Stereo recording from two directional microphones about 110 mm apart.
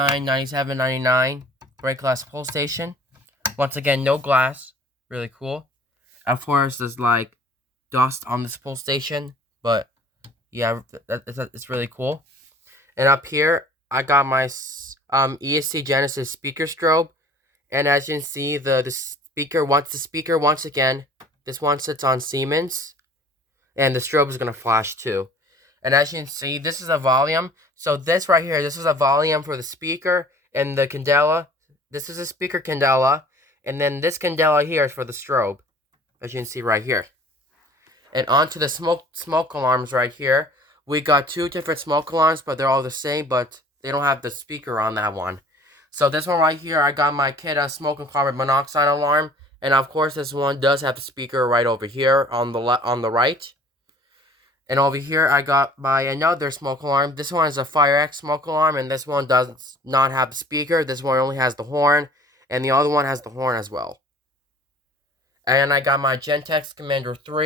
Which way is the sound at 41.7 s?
45° right (ahead or behind).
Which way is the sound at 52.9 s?
35° right (ahead or behind).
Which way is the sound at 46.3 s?
30° right (ahead or behind).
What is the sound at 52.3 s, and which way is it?
Speech, 50° right (ahead or behind).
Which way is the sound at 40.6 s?
45° right (ahead or behind).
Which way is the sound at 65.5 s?
35° right (ahead or behind).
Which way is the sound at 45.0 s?
35° right (ahead or behind).